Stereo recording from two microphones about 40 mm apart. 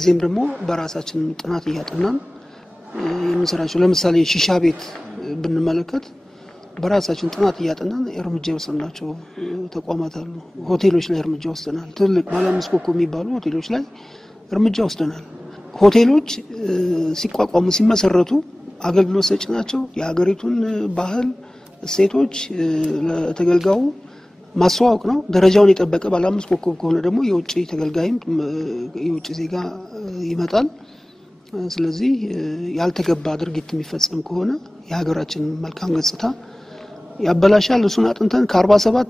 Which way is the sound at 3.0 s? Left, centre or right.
Centre.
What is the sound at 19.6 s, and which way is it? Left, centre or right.
A man's voice, centre.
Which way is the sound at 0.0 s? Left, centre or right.
Centre.